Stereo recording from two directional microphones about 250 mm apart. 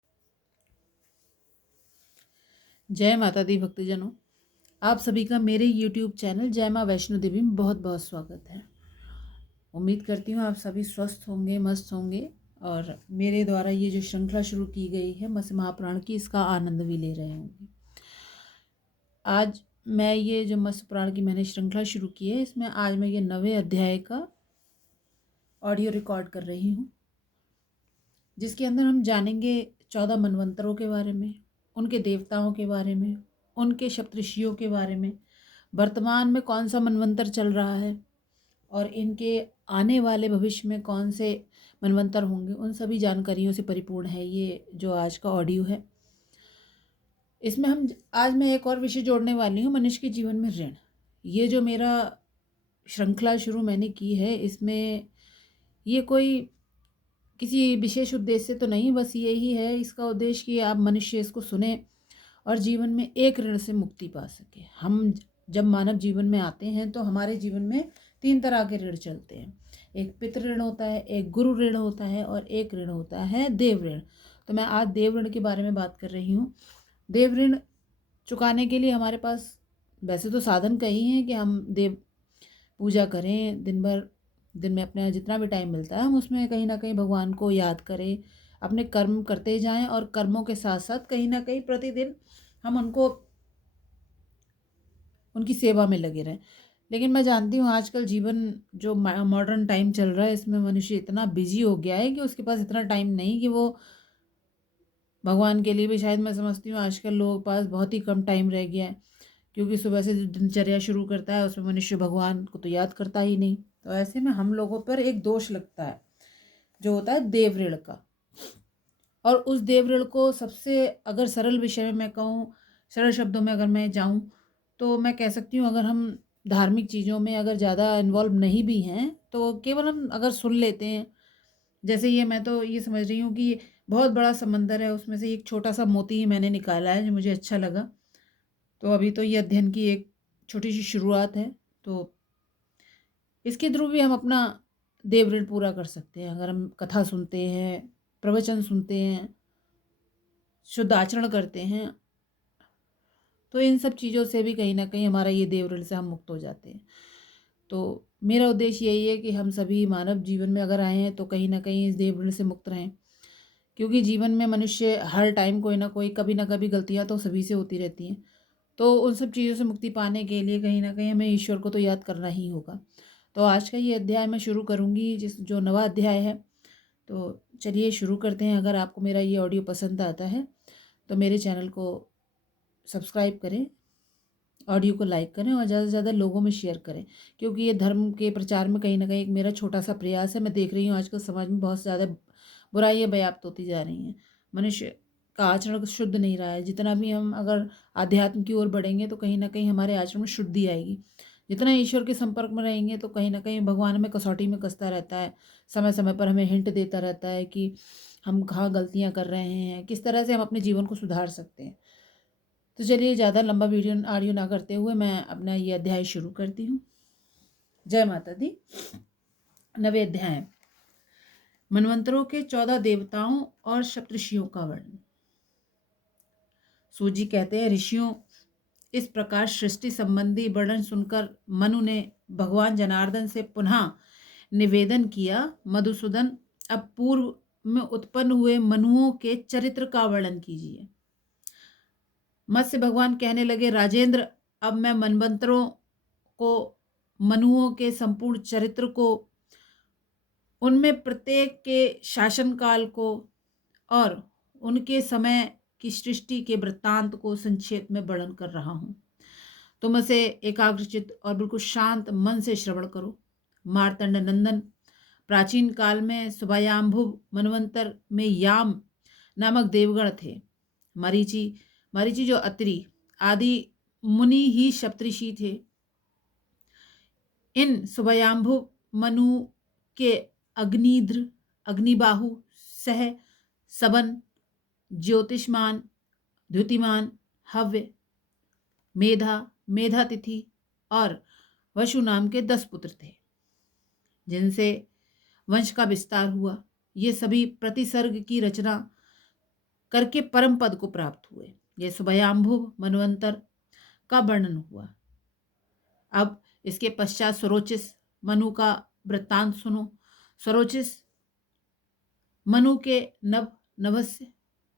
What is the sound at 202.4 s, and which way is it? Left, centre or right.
Speech, left.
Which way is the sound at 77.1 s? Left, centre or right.
Centre.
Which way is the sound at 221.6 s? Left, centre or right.
Left.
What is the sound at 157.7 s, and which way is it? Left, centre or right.
Speech, left.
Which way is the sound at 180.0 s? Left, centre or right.
Left.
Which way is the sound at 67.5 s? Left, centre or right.
Centre.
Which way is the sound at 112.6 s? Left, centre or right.
Centre.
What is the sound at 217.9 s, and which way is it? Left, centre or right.
Speech, centre.